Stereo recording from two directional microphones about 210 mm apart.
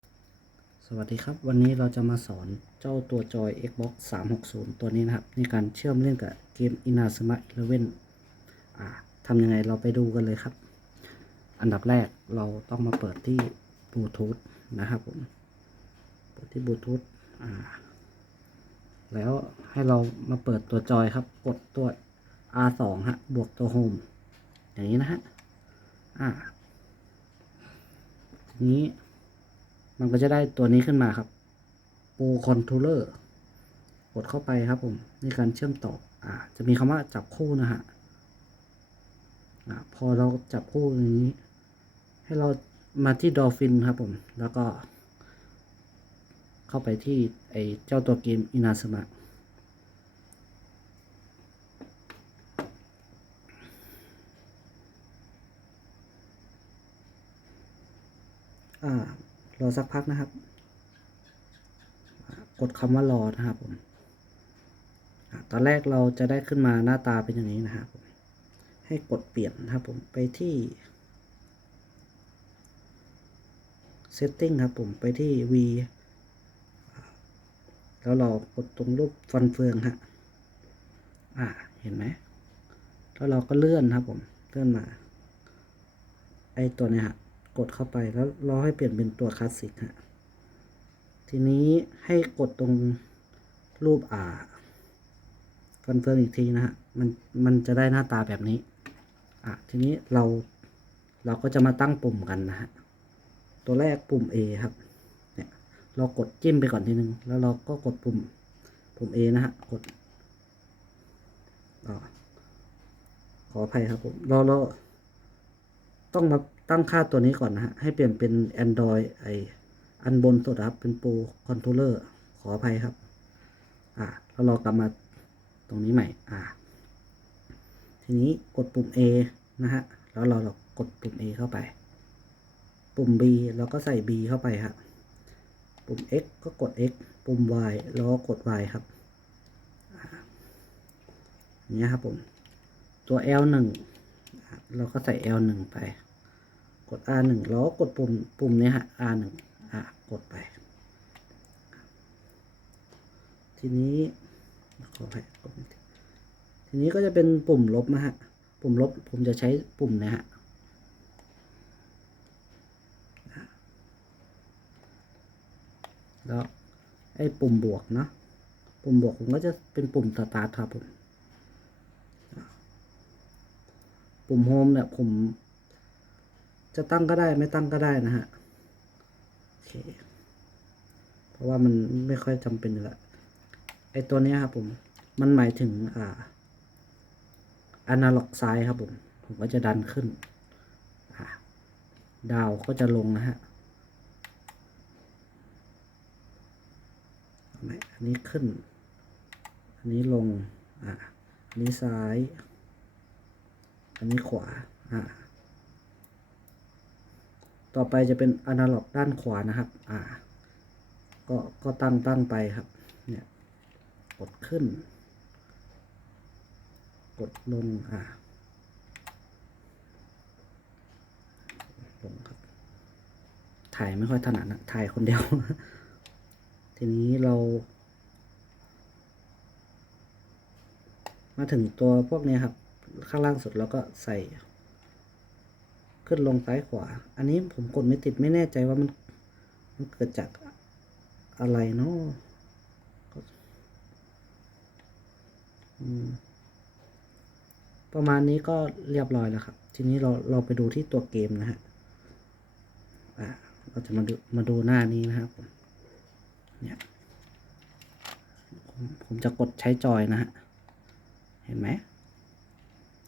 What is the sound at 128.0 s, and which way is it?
Speech, 10° right (ahead or behind).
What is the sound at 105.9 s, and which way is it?
Speech, 5° right (ahead or behind).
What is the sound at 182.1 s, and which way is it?
Speech, 10° right (ahead or behind).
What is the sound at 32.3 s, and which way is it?
Speech, 20° right (ahead or behind).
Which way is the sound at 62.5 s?
10° right (ahead or behind).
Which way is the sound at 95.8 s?
Centre (ahead or behind).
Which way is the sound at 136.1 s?
10° right (ahead or behind).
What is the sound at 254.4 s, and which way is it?
Speech, centre (ahead or behind).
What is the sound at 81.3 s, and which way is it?
Speech, centre (ahead or behind).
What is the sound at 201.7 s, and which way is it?
Speech, 10° right (ahead or behind).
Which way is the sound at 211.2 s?
10° right (ahead or behind).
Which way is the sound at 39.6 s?
10° right (ahead or behind).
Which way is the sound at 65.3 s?
5° right (ahead or behind).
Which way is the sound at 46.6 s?
5° right (ahead or behind).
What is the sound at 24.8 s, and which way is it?
Speech, 5° right (ahead or behind).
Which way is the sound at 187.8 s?
10° right (ahead or behind).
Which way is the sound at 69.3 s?
5° right (ahead or behind).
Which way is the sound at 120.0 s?
10° right (ahead or behind).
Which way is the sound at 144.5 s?
10° right (ahead or behind).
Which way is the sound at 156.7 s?
10° right (ahead or behind).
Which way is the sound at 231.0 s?
5° right (ahead or behind).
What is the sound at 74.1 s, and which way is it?
Speech, 5° right (ahead or behind).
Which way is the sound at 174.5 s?
10° right (ahead or behind).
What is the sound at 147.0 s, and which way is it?
Speech, 10° right (ahead or behind).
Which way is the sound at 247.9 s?
5° right (ahead or behind).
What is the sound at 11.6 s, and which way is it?
Speech, 15° right (ahead or behind).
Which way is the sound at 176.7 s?
15° right (ahead or behind).